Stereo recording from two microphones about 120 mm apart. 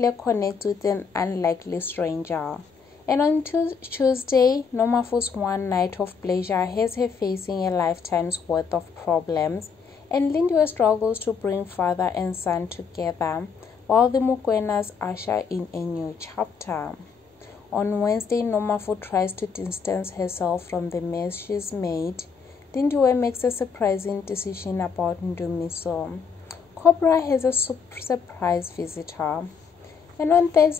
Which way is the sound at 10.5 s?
20° left (ahead or behind).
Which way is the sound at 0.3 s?
25° left (ahead or behind).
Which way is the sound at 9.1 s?
5° left (ahead or behind).